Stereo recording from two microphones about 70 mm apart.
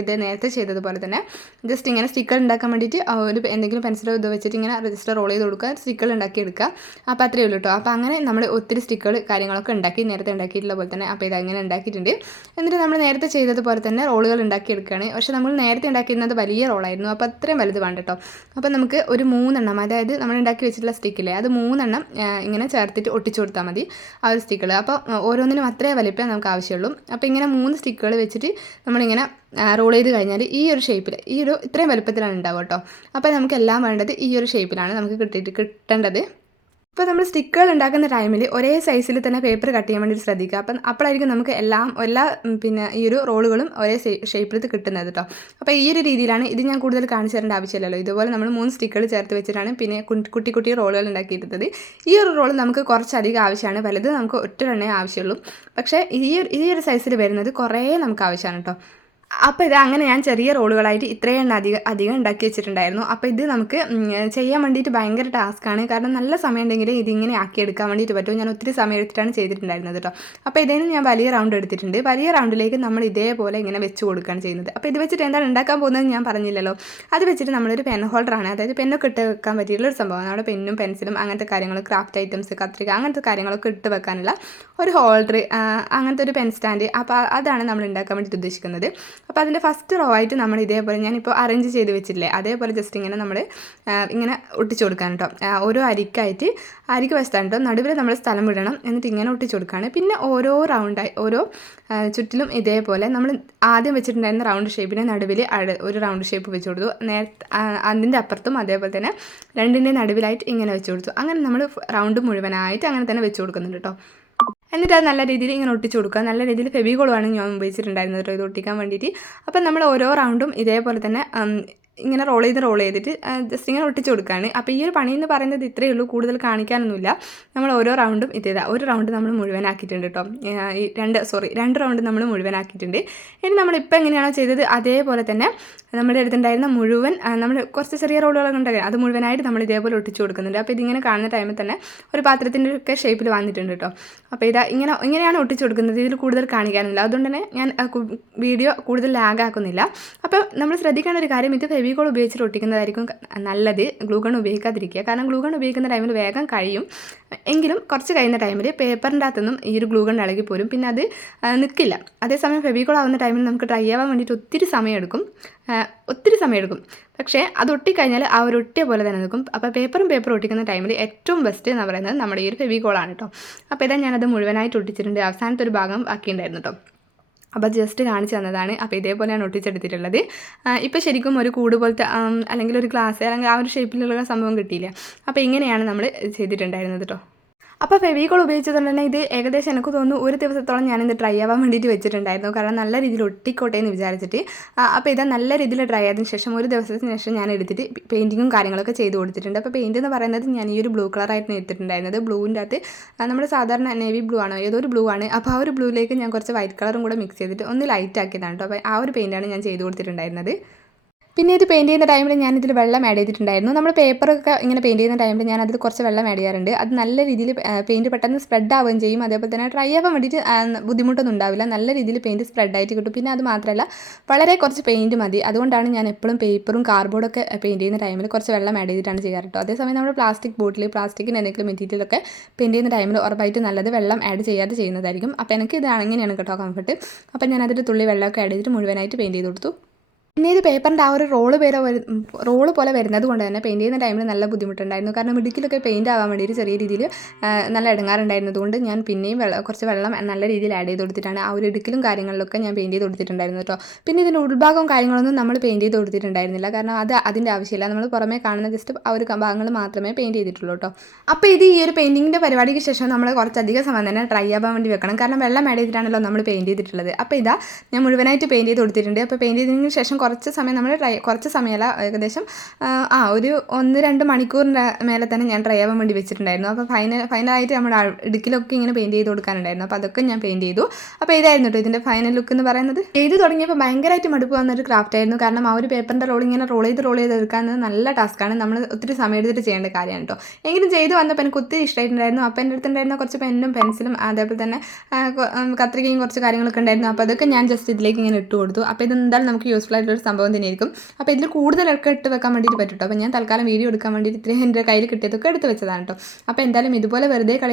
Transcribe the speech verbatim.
ഇത് നേരത്തെ ചെയ്തതുപോലെ തന്നെ ജസ്റ്റ് ഇങ്ങനെ സ്റ്റിക്കർ ഉണ്ടാക്കാൻ വേണ്ടിയിട്ട് ഒരു എന്തെങ്കിലും പെൻസിലോ ഇത് വെച്ചിട്ട് ഇങ്ങനെ രജിസ്റ്റർ റോൾ ചെയ്ത് കൊടുക്കുക, സ്റ്റിക്കർ ഉണ്ടാക്കി എടുക്കുക. അപ്പോൾ അത്രയേ ഉള്ളൂ കേട്ടോ. അപ്പോൾ അങ്ങനെ നമ്മൾ ഒത്തിരി സ്റ്റിക്കർ കാര്യങ്ങളൊക്കെ ഉണ്ടാക്കി നേരത്തെ ഉണ്ടാക്കിയിട്ടുള്ള പോലെ തന്നെ. അപ്പോൾ ഇത് അങ്ങനെ ഉണ്ടാക്കിയിട്ടുണ്ട്. എന്നിട്ട് നമ്മൾ നേരത്തെ ചെയ്തതുപോലെ തന്നെ റോളുകൾ ഉണ്ടാക്കിയെടുക്കുകയാണ്. പക്ഷേ നമ്മൾ നേരത്തെ ഉണ്ടാക്കിയിരുന്നത് വലിയ റോളായിരുന്നു, അപ്പോൾ അത്രയും വലുത് വേണ്ട കേട്ടോ. അപ്പോൾ നമുക്ക് ഒരു മൂന്നെണ്ണം, അതായത് നമ്മൾ ഉണ്ടാക്കി വെച്ചിട്ടുള്ള സ്റ്റിക്കില്ലേ അത് മൂന്നെണ്ണം ഇങ്ങനെ ചേർത്തിട്ട് ഒട്ടിച്ചു കൊടുത്താൽ മതി ആ ഒരു സ്റ്റിക്കുകൾ. അപ്പോൾ ഓരോന്നിനും അത്രയും വലിപ്പം നമുക്ക് ആവശ്യമുള്ളൂ. അപ്പോൾ ഇങ്ങനെ മൂന്ന് സ്റ്റിക്കുകൾ വെച്ചിട്ട് നമ്മളിങ്ങനെ റോൾ ചെയ്ത് കഴിഞ്ഞാൽ ഈ ഒരു ഷേപ്പിൽ ഈ ഒരു ഇത്രയും വലുപ്പത്തിലാണ് ഉണ്ടാവുക കേട്ടോ. അപ്പോൾ നമുക്ക് എല്ലാം വേണ്ടത് ഈ ഒരു ഷേപ്പിലാണ് നമുക്ക് കിട്ടിയിട്ട് കിട്ടേണ്ടത്. അപ്പോൾ നമ്മൾ സ്റ്റിക്കുകൾ ഉണ്ടാക്കുന്ന ടൈമിൽ ഒരേ സൈസിൽ തന്നെ പേപ്പർ കട്ട് ചെയ്യാൻ വേണ്ടി ശ്രദ്ധിക്കുക. അപ്പം അപ്പോഴായിരിക്കും നമുക്ക് എല്ലാം എല്ലാ പിന്നെ ഈ ഒരു റോളുകളും ഒരേ ഷേപ്പിൽ കിട്ടുന്നത് കേട്ടോ. അപ്പോൾ ഈ ഒരു രീതിയിലാണ് ഇത്. ഞാൻ കൂടുതൽ കാണിച്ചു തരേണ്ട ആവശ്യമില്ലല്ലോ. ഇതുപോലെ നമ്മൾ മൂന്ന് സ്റ്റിക്കുകൾ ചേർത്ത് വെച്ചിട്ടാണ് പിന്നെ കുട്ടി കുട്ടി റോളുകൾ ഉണ്ടാക്കിയിരുന്നത്. ഈ ഒരു റോൾ നമുക്ക് കുറച്ചധികം ആവശ്യമാണ്, വലുത് നമുക്ക് ഒറ്റ എണ്ണേ ആവശ്യമുള്ളൂ. പക്ഷേ ഈ ഒരു ഈ ഒരു സൈസിൽ വരുന്നത് കുറേ നമുക്ക് ആവശ്യമാണ് കേട്ടോ. അപ്പോൾ ഇത് അങ്ങനെ ഞാൻ ചെറിയ റോളുകളായിട്ട് ഇത്രയും എണ്ണം അധികം അധികം ഉണ്ടാക്കി വെച്ചിട്ടുണ്ടായിരുന്നു. അപ്പോൾ ഇത് നമുക്ക് ചെയ്യാൻ വേണ്ടിയിട്ട് ഭയങ്കര ടാസ്ക്കാണ്. കാരണം നല്ല സമയം ഉണ്ടെങ്കിൽ ഇതിങ്ങനെ ആക്കിയെടുക്കാൻ വേണ്ടിയിട്ട് പറ്റും. ഞാൻ ഒത്തിരി സമയം എടുത്തിട്ടാണ് ചെയ്തിട്ടുണ്ടായിരുന്നത് കേട്ടോ. അപ്പോൾ ഇതിന് ഞാൻ വലിയ റൗണ്ട് എടുത്തിട്ടുണ്ട്. വലിയ റൗണ്ടിലേക്ക് നമ്മൾ ഇതേപോലെ ഇങ്ങനെ വെച്ച് കൊടുക്കുകയാണ് ചെയ്യുന്നത്. അപ്പോൾ ഇത് വെച്ചിട്ട് എന്താണ് ഉണ്ടാക്കാൻ പോകുന്നത് ഞാൻ പറഞ്ഞില്ലല്ലോ. അത് വെച്ചിട്ട് നമ്മളൊരു പെൻ ഹോൾഡറാണ്, അതായത് പെന്നൊക്കെ ഇട്ട് വെക്കാൻ പറ്റിയിട്ടുള്ളൊരു സംഭവമാണ്. അവിടെ പെന്നും പെൻസിലും അങ്ങനത്തെ കാര്യങ്ങൾ, ക്രാഫ്റ്റ് ഐറ്റംസ്, കത്രിക അങ്ങനത്തെ കാര്യങ്ങളൊക്കെ ഇട്ട് വെക്കാനുള്ള ഒരു ഹോൾഡർ, അങ്ങനത്തെ ഒരു പെൻ സ്റ്റാൻഡ്. അപ്പോൾ അതാണ് നമ്മൾ ഉണ്ടാക്കാൻ വേണ്ടിയിട്ട് ഉദ്ദേശിക്കുന്നത്. അപ്പോൾ അതിൻ്റെ ഫസ്റ്റ് റോ ആയിട്ട് നമ്മൾ ഇതേപോലെ ഞാനിപ്പോൾ അറേഞ്ച് ചെയ്ത് വെച്ചിട്ടില്ലേ അതേപോലെ ജസ്റ്റ് ഇങ്ങനെ നമ്മൾ ഇങ്ങനെ ഒട്ടിച്ചു കൊടുക്കാൻ കേട്ടോ. ഓരോ അരിക്കായിട്ട് അരിക്ക് വശത്താണ് കേട്ടോ, നടുവിൽ നമ്മൾ സ്ഥലം വിടണം. എന്നിട്ട് ഇങ്ങനെ ഒട്ടിച്ചു കൊടുക്കുകയാണ്. പിന്നെ ഓരോ റൗണ്ടായി ഓരോ ചുറ്റിലും ഇതേപോലെ നമ്മൾ ആദ്യം വെച്ചിട്ടുണ്ടായിരുന്ന റൗണ്ട് ഷേപ്പിനെ നടുവിൽ ഒരു റൗണ്ട് ഷേപ്പ് വെച്ച് കൊടുത്തു. നേരത്തെ അതിൻ്റെ അപ്പുറത്തും അതേപോലെ തന്നെ രണ്ടിൻ്റെ നടുവിലായിട്ട് ഇങ്ങനെ വെച്ച് കൊടുത്തു. അങ്ങനെ നമ്മൾ റൗണ്ട് മുഴുവനായിട്ട് അങ്ങനെ തന്നെ വെച്ച് കൊടുക്കുന്നുണ്ട് കേട്ടോ. എന്നിട്ട് അത് നല്ല രീതിയിൽ ഇങ്ങനെ ഒട്ടിച്ചു കൊടുക്കുക. നല്ല രീതിയിൽ ഫെവിക്കോളുമാണ് ഞാൻ ഉപയോഗിച്ചിട്ടുണ്ടായിരുന്നത് കേട്ടോ ഇത് ഒട്ടിക്കാൻ വേണ്ടിയിട്ട്. അപ്പം നമ്മൾ ഓരോ റൗണ്ടും ഇതേപോലെ തന്നെ ഇങ്ങനെ റോൾ ചെയ്ത് റോൾ ചെയ്തിട്ട് ജസ്റ്റ് ഇങ്ങനെ ഒട്ടിച്ചു കൊടുക്കുകയാണ്. അപ്പോൾ ഈ ഒരു പണി എന്ന് പറയുന്നത് ഇത്രയേ ഉള്ളൂ, കൂടുതൽ കാണിക്കാനൊന്നുമില്ല. നമ്മൾ ഓരോ റൗണ്ടും ഇതേതാ ഒരു റൗണ്ട് നമ്മൾ മുഴുവനാക്കിയിട്ടുണ്ട് കേട്ടോ. ഈ രണ്ട് സോറി രണ്ട് റൗണ്ട് നമ്മൾ മുഴുവനാക്കിയിട്ടുണ്ട്. ഇനി നമ്മളിപ്പോൾ എങ്ങനെയാണോ ചെയ്തത് അതേപോലെ തന്നെ നമ്മുടെ അടുത്തുണ്ടായിരുന്ന മുഴുവൻ നമ്മൾ കുറച്ച് ചെറിയ റോളുകളൊക്കെ ഉണ്ടാകും അത് മുഴുവനായിട്ട് നമ്മൾ ഇതേപോലെ ഒട്ടിച്ചു കൊടുക്കുന്നുണ്ട്. അപ്പോൾ ഇതിങ്ങനെ കാണുന്ന ടൈമിൽ തന്നെ ഒരു പാത്രത്തിൻ്റെ ഒക്കെ ഷേപ്പിൽ വന്നിട്ടുണ്ട് കേട്ടോ. അപ്പോൾ ഇതാ ഇങ്ങനെ ഇങ്ങനെയാണ് ഒട്ടിച്ചു കൊടുക്കുന്നത്. ഇതിൽ കൂടുതൽ കാണിക്കാനില്ല, അതുകൊണ്ട് തന്നെ ഞാൻ വീഡിയോ കൂടുതൽ ലാഗ് ആക്കുന്നില്ല. അപ്പോൾ നമ്മൾ ശ്രദ്ധിക്കേണ്ട ഒരു കാര്യം, ഇത് ഫെവിക്കോൾ ഉപയോഗിച്ചിട്ട് ഒട്ടിക്കുന്നതായിരിക്കും നല്ലത്, ഗ്ലൂഗൺ ഉപയോഗിക്കാതിരിക്കുക. കാരണം ഗ്ലൂഗൺ ഉപയോഗിക്കുന്ന ടൈമിൽ വേഗം കഴിയും. എങ്കിലും കുറച്ച് കഴിയുന്ന ടൈമിൽ പേപ്പറിൻ്റെ അകത്തുനിന്നും ഈ ഒരു ഗ്ലൂ ഗൺ ഇളകി പോരും, പിന്നെ അത് നിൽക്കില്ല. അതേസമയം ഫെവിക്കോൾ ആവുന്ന ടൈമിൽ നമുക്ക് ഡ്രൈ ആവാൻ വേണ്ടിയിട്ട് ഒത്തിരി സമയമെടുക്കും ഒത്തിരി സമയമെടുക്കും പക്ഷേ അത് ഒട്ടിക്കഴിഞ്ഞാൽ ആ ഒരു ഒട്ടിയ പോലെ തന്നെ നിൽക്കും. അപ്പോൾ പേപ്പറും പേപ്പറും ഒട്ടിക്കുന്ന ടൈമിൽ ഏറ്റവും ബെസ്റ്റ് എന്ന് പറയുന്നത് നമ്മുടെ ഈ ഒരു ഫെവിക്കോളാണ് കേട്ടോ. അപ്പോൾ ഇതാ ഞാനത് മുഴുവനായിട്ട് ഒട്ടിച്ചിട്ടുണ്ട്. അവസാനത്തെ ഒരു ഭാഗം ബാക്കിയുണ്ടായിരുന്നു കേട്ടോ. അപ്പോൾ ജസ്റ്റ് കാണിച്ചു തന്നതാണ്. അപ്പോൾ ഇതേപോലെയാണ് ഒട്ടിച്ചെടുത്തിട്ടുള്ളത്. ഇപ്പോൾ ശരിക്കും ഒരു കൂട് പോലത്തെ അല്ലെങ്കിൽ ഒരു ഗ്ലാസ് അല്ലെങ്കിൽ ആ ഒരു ഷേപ്പിലുള്ള സംഭവം കിട്ടിയില്ല. അപ്പോൾ ഇങ്ങനെയാണ് നമ്മൾ ചെയ്തിട്ടുണ്ടായിരുന്നത് കേട്ടോ. അപ്പോൾ ഫെവിക്കോൾ ഉപയോഗിച്ചതുകൊണ്ട് തന്നെ ഇത് ഏകദേശം എനിക്ക് തോന്നുന്നു ഒരു ദിവസത്തോളം ഞാനിത് ഡ്രൈ ആവാൻ വേണ്ടിയിട്ട് വെച്ചിട്ടുണ്ടായിരുന്നു. കാരണം നല്ല രീതിയിൽ ഒട്ടിക്കോട്ടെ എന്ന് വിചാരിച്ചിട്ട്. അപ്പോൾ ഇത് നല്ല രീതിയിൽ ഡ്രൈ ആയതിനു ശേഷം ഒരു ദിവസത്തിന് ശേഷം ഞാൻ എടുത്തിട്ട് പെയിൻറ്റിങ്ങും കാര്യങ്ങളൊക്കെ ചെയ്ത് കൊടുത്തിട്ടുണ്ട്. അപ്പോൾ പെയിൻറ്റ് എന്ന് പറയുന്നത് ഞാൻ ഈ ഒരു ബ്ലൂ കളറായിട്ടാണ് എടുത്തിട്ടുണ്ടായിരുന്നത്. ബ്ലൂവിൻ്റെ അകത്ത് നമ്മുടെ സാധാരണ നേവി ബ്ലൂ ആണോ ഏതൊരു ബ്ലൂ ആണ്. അപ്പോൾ ആ ഒരു ബ്ലൂയിലേക്ക് ഞാൻ കുറച്ച് വൈറ്റ് കളറും കൂടെ മിക്സ് ചെയ്തിട്ട് ഒന്ന് ലൈറ്റ് ആക്കിയതാണ് കേട്ടോ. അപ്പോൾ ആ ഒരു പെയിൻറ്റാണ് ഞാൻ ചെയ്ത് കൊടുത്തിട്ടുണ്ടായിരുന്നത്. പിന്നെ ഇത് പെയിൻറ്റ് ചെയ്യുന്ന ടൈമിൽ ഞാനിതിൽ വെള്ളം ആഡ് ചെയ്തിട്ടുണ്ടായിരുന്നു. നമ്മൾ പേപ്പറൊക്കെ ഇങ്ങനെ പെയിൻറ്റ് ചെയ്യുന്ന ടൈമിൽ ഞാൻ അതിൽ കുറച്ച് വെള്ളം ആഡ് ചെയ്യാറുണ്ട്. അത് നല്ല രീതിയിൽ പെയിൻറ്റ് പെട്ടെന്ന് സ്പ്രെഡ് ആവുകയും ചെയ്യും. അതേപോലെ തന്നെ ഡ്രൈ ആവാൻ വേണ്ടിയിട്ട് ബുദ്ധിമുട്ടൊന്നും ഉണ്ടാവില്ല. നല്ല രീതിയിൽ പെയിൻറ്റ് സ്പ്രെഡ് ആയിട്ട് കിട്ടും. പിന്നെ അത് മാത്രമല്ല വളരെ കുറച്ച് പെയിൻറ്റ് മതി. അതുകൊണ്ടാണ് ഞാൻ എപ്പോഴും പേപ്പറും കാർഡ്ബോർഡൊക്കെ പെയിൻറ്റ് ചെയ്യുന്ന ടൈമിൽ കുറച്ച് വെള്ളം ആഡ് ചെയ്തിട്ടാണ് ചെയ്യാറ് കേട്ടോ. അതേസമയം നമ്മൾ പ്ലാസ്റ്റിക് ബോട്ടിൽ പ്ലാസ്റ്റിക്കിന് എന്തെങ്കിലും മെറ്റീരിയലൊക്കെ പെയിൻറ്റ് ചെയ്യുന്ന ടൈമിൽ ഉറപ്പായിട്ട് നല്ലത് വെള്ളം ആഡ് ചെയ്യാതെ ചെയ്യുന്നതായിരിക്കും. അപ്പോൾ എനിക്ക് ഇത് അങ്ങനെയാണ് കേട്ടോ കംഫർട്ട്. അപ്പോൾ ഞാൻ അതിൽ തുള്ളി വെള്ളമൊക്കെ ആഡ് ചെയ്തിട്ട് മുഴുവനായിട്ട് പെയിൻറ്റ് ചെയ്ത് കൊടുത്തു. പിന്നെ ഇത് പേപ്പറിൻ്റെ ആ ഒരു റോള് പേരെ റോള് പോലെ വരുന്നത് കൊണ്ട് തന്നെ പെയിൻറ്റ് ചെയ്യുന്ന ടൈമിൽ നല്ല ബുദ്ധിമുട്ടുണ്ടായിരുന്നു. കാരണം ഇടുക്കിലൊക്കെ പെയിൻറ്റ് ആവാൻ വേണ്ടിയിട്ട് ചെറിയ രീതിയിൽ നല്ല ഇടങ്ങാറുണ്ടായിരുന്നത് കൊണ്ട് ഞാൻ പിന്നെയും വെള്ളം കുറച്ച് വെള്ളം നല്ല രീതിയിൽ ആഡ് ചെയ്ത് കൊടുത്തിട്ടാണ് ആ ഒരു ഇടുക്കിലും കാര്യങ്ങളിലൊക്കെ ഞാൻ പെയിൻറ്റ് ചെയ്ത് കൊടുത്തിട്ടുണ്ടായിരുന്നു കേട്ടോ. പിന്നെ ഇതിൻ്റെ ഉൾഭാഗവും കാര്യങ്ങളൊന്നും നമ്മൾ പെയിൻറ്റ് ചെയ്ത് കൊടുത്തിട്ടുണ്ടായിരുന്നില്ല. കാരണം അത് അതിൻ്റെ ആവശ്യമില്ല. നമ്മൾ പുറമേ കാണുന്ന ജസ്റ്റ് ആ ഒരു ഭാഗങ്ങൾ മാത്രമേ പെയിൻറ്റ് ചെയ്തിട്ടുള്ളൂ കേട്ടോ. അപ്പോൾ ഇത് ഈ ഒരു പെയിൻറ്റിങ്ങിൻ്റെ പരിപാടിക്ക് ശേഷം നമ്മൾ കുറച്ചധികം സമയം തന്നെ ഡ്രൈ ആവാൻ വേണ്ടി വെക്കണം. കാരണം വെള്ളം ആഡ് ചെയ്തിട്ടാണല്ലോ നമ്മൾ പെയിൻറ്റ് ചെയ്തിട്ടുള്ളത്. അപ്പോൾ ഇതാ ഞാൻ മുഴുവനായിട്ട് പെയിൻറ്റ് ചെയ്ത് കൊടുത്തിട്ടുണ്ട്. അപ്പോൾ പെയിൻറ്റ് ചെയ്തതിന് ശേഷം കുറച്ച് സമയം നമ്മൾ ഡ്രൈ കുറച്ച് സമയമല്ല ഏകദേശം ആ ഒരു ഒന്ന് രണ്ട് മണിക്കൂറിൻ്റെ മേലെ തന്നെ ഞാൻ ഡ്രൈ ആവാൻ വേണ്ടി വെച്ചിട്ടുണ്ടായിരുന്നു. അപ്പോൾ ഫൈനൽ ഫൈനലായിട്ട് നമ്മുടെ ഇടുക്കിലൊക്കെ ഇങ്ങനെ പെയിൻറ്റ് ചെയ്ത് കൊടുക്കാനുണ്ടായിരുന്നു. അപ്പോൾ അതൊക്കെ ഞാൻ പെയിൻറ്റ് ചെയ്തു. അപ്പോൾ ഇതായിരുന്നു കേട്ടോ ഇതിൻ്റെ ഫൈനൽ ലുക്ക് എന്ന് പറയുന്നത്. ചെയ്ത് തുടങ്ങിയപ്പോൾ ഭയങ്കരമായിട്ട് മടുപ്പ് വന്നൊരു ക്രാഫ്റ്റ് ആയിരുന്നു. കാരണം ആ ഒരു പേപ്പറിൻ്റെ റോൾ ഇങ്ങനെ റോൾ ചെയ്ത് റോൾ ചെയ്ത് എടുക്കാൻ നല്ല ടാസ്ക്കാണ്. നമ്മൾ ഒത്തിരി സമയം എടുത്തിട്ട് ചെയ്യേണ്ട കാര്യമാണ് കേട്ടോ. എങ്കിലും ചെയ്ത് വന്നപ്പോൾ എനിക്ക് ഒത്തിരി ഇഷ്ടമായിട്ടുണ്ടായിരുന്നു. അപ്പോൾ എൻ്റെ അടുത്തുണ്ടായിരുന്ന കുറച്ച് പെന്നും പെൻസിലും അതേപോലെ തന്നെ കത്രികയും കുറച്ച് കാര്യങ്ങളൊക്കെ ഉണ്ടായിരുന്നു. അപ്പോൾ അതൊക്കെ ഞാൻ ജസ്റ്റ് ഇതിലേക്ക് ഇങ്ങനെ ഇട്ട് കൊടുത്തു. അപ്പോൾ ഇതെന്തായാലും നമുക്ക് യൂസ്ഫുൾ ആയിട്ടൊരു സംഭവം തന്നെയായിരിക്കും. അപ്പോൾ ഇതിൽ കൂടുതലൊക്കെ ഇട്ട് വെക്കാൻ വേണ്ടിയിട്ട് പറ്റും കേട്ടോ. അപ്പോൾ ഞാൻ തൽക്കാലം വീഡിയോ എടുക്കാൻ വേണ്ടിയിട്ട് ഇത്രയും എൻ്റെ കയ്യിൽ കിട്ടിയതൊക്കെ എടുത്ത് വെച്ചതാണ് കേട്ടോ. അപ്പോൾ എന്തായാലും ഇതുപോലെ വെറുതെ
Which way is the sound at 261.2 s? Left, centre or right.
Right.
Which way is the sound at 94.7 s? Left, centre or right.
Right.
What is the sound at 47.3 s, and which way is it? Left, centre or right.
Speech, right.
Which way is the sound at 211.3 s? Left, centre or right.
Right.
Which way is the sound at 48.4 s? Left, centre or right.
Right.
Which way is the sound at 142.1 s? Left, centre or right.
Right.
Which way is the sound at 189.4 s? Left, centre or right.
Right.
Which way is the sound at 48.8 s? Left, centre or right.
Right.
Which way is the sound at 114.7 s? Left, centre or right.
Right.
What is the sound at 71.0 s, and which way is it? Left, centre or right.
A woman's voice, right.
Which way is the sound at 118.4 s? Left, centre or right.
Right.